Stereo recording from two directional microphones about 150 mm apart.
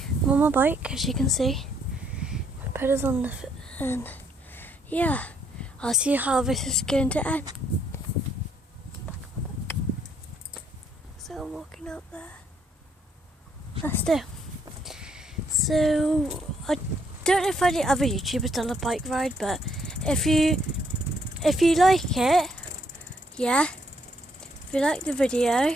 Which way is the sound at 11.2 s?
Centre (ahead or behind).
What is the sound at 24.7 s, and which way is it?
Speech, 5° left (ahead or behind).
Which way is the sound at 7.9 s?
15° left (ahead or behind).